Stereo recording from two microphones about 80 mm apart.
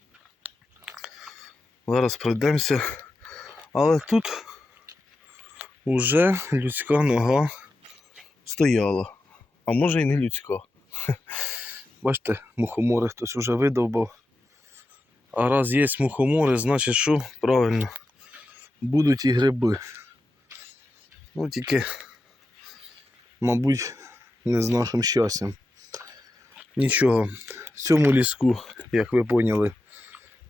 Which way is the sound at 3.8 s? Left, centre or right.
Centre.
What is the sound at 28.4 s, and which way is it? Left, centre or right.
Speech, centre.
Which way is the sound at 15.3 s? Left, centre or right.
Right.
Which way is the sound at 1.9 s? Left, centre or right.
Centre.